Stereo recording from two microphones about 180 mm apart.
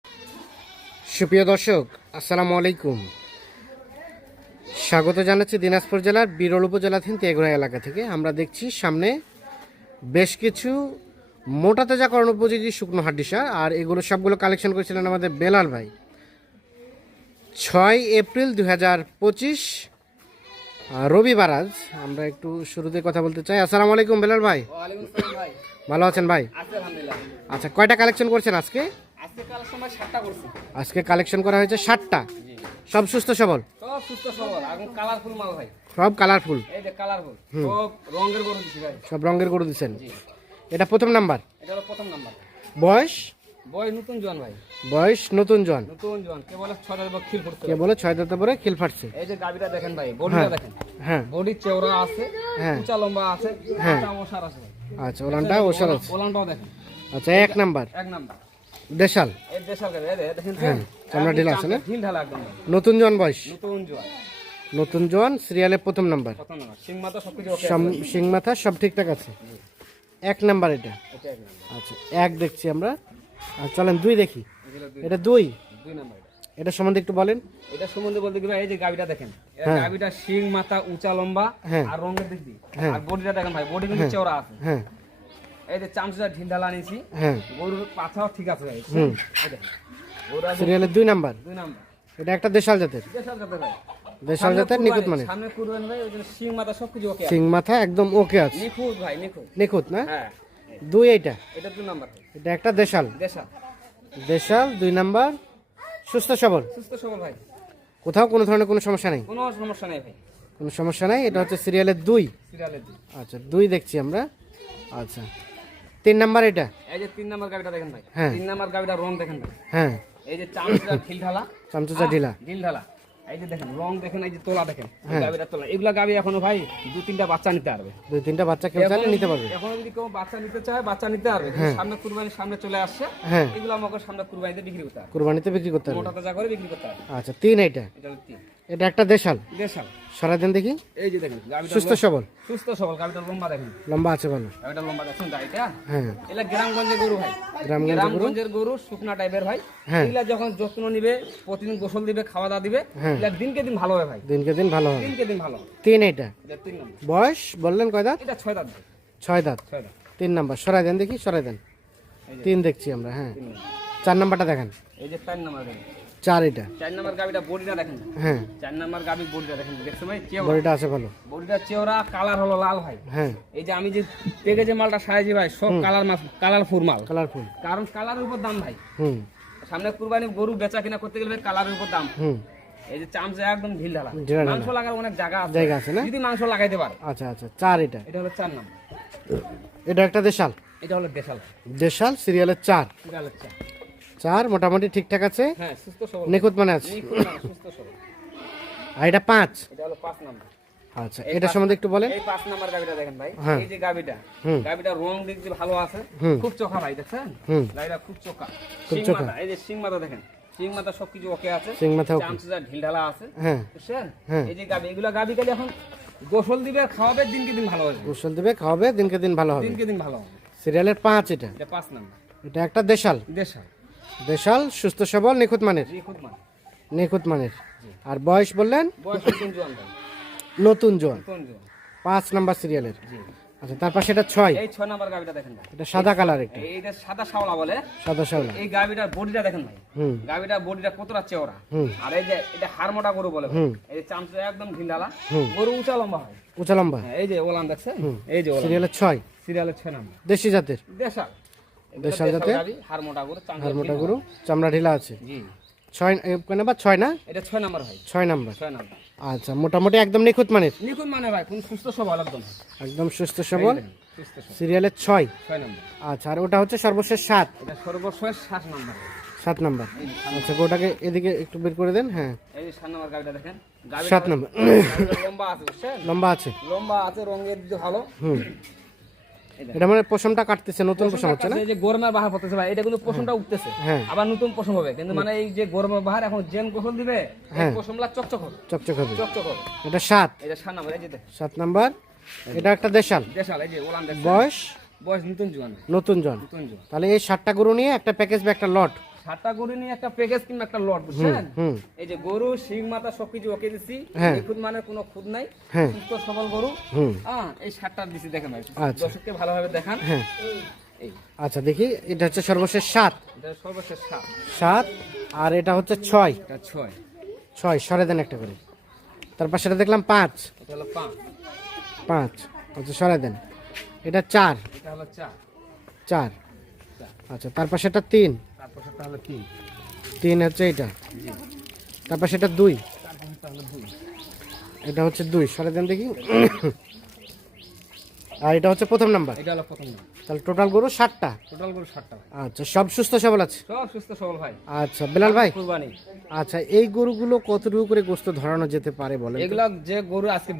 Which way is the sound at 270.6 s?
5° right (ahead or behind).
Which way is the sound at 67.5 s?
5° right (ahead or behind).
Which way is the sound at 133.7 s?
25° right (ahead or behind).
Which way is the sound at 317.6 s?
Centre (ahead or behind).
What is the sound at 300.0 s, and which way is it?
A man's voice, centre (ahead or behind).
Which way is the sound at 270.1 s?
70° right (ahead or behind).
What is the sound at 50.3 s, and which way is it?
Speech, 5° right (ahead or behind).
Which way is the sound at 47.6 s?
5° right (ahead or behind).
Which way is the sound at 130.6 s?
20° right (ahead or behind).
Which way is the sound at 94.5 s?
Centre (ahead or behind).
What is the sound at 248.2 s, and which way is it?
Speech, 65° right (ahead or behind).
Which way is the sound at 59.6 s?
5° left (ahead or behind).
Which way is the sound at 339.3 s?
85° right.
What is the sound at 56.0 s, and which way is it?
Speech, 50° left (ahead or behind).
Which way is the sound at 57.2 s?
5° right (ahead or behind).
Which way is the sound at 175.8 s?
90° right.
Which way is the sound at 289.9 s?
Centre (ahead or behind).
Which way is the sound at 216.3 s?
40° right (ahead or behind).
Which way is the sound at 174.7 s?
90° right.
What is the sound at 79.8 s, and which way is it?
A man's voice, 90° right.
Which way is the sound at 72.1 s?
5° right (ahead or behind).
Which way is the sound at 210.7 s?
10° left (ahead or behind).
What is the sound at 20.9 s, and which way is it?
A man's voice, centre (ahead or behind).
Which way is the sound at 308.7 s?
5° right (ahead or behind).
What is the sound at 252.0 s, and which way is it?
Speech, centre (ahead or behind).